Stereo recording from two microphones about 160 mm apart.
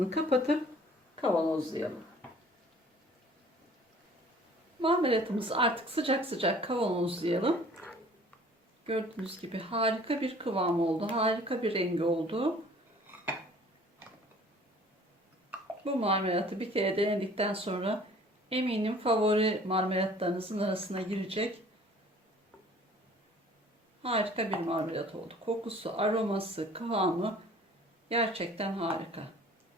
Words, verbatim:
Kapatıp kavanozlayalım. Marmelatımızı artık sıcak sıcak kavanozlayalım. Gördüğünüz gibi harika bir kıvam oldu. Harika bir rengi oldu. Bu marmelatı bir kere denedikten sonra eminim favori marmelatlarınızın arasına girecek. Harika bir marmelat oldu. Kokusu, aroması, kıvamı gerçekten harika.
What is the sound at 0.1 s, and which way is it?
Speech, 40° right (ahead or behind).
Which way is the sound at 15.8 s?
35° right (ahead or behind).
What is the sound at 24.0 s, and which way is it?
Speech, 40° right (ahead or behind).